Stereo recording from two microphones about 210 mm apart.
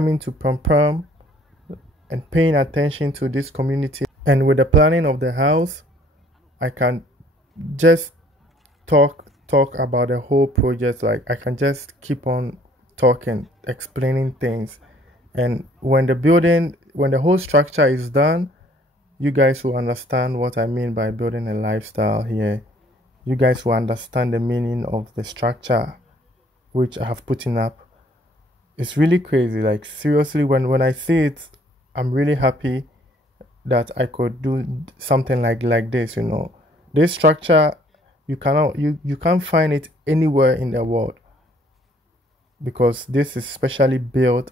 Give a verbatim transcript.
coming to Pram Pram and paying attention to this community. And with the planning of the house, I can just talk talk about the whole project. Like I can just keep on talking, explaining things. And when the building, when the whole structure is done, you guys will understand what I mean by building a lifestyle here. You guys will understand the meaning of the structure which I have put in up. It's really crazy. Like seriously, when when I see it, I'm really happy that I could do something like like this. You know, this structure, you cannot you you can't find it anywhere in the world, because this is specially built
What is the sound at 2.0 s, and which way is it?
Speech, 65° right (ahead or behind).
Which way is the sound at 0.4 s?
65° right (ahead or behind).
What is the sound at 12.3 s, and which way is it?
Speech, 55° right (ahead or behind).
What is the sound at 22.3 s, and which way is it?
Speech, 65° right (ahead or behind).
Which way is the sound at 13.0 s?
70° right (ahead or behind).